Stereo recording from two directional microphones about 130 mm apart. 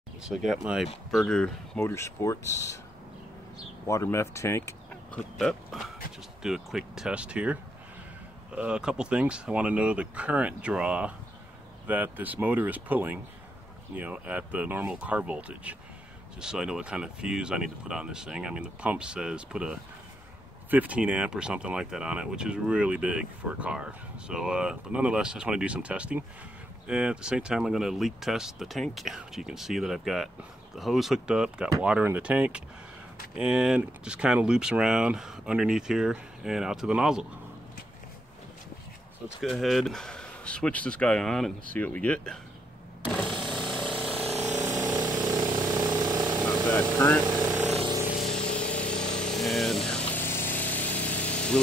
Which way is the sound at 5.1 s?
5° left (ahead or behind).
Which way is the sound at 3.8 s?
20° left (ahead or behind).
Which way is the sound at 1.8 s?
20° left (ahead or behind).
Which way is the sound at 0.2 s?
Centre (ahead or behind).